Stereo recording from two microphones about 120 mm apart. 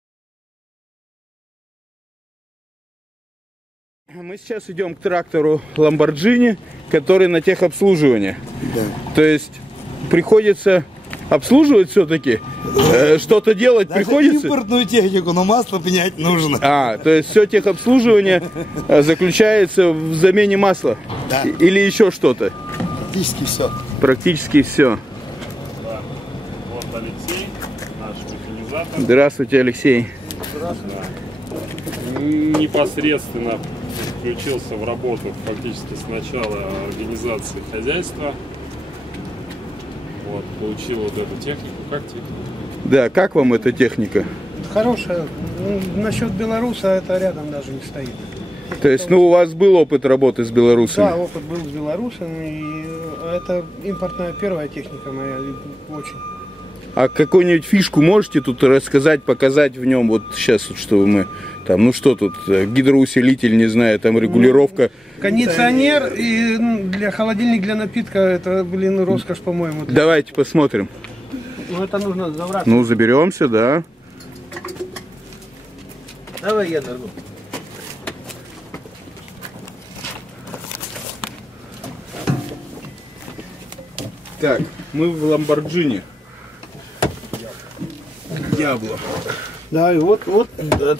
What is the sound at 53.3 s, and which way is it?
Speech, centre (ahead or behind).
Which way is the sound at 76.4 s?
5° right (ahead or behind).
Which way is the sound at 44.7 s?
Centre (ahead or behind).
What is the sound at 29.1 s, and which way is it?
Speech, 10° right (ahead or behind).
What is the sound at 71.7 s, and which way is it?
Speech, 10° left (ahead or behind).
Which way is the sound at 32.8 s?
45° right (ahead or behind).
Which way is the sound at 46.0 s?
Centre (ahead or behind).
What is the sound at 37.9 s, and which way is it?
Speech, 45° right (ahead or behind).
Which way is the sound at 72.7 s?
25° right (ahead or behind).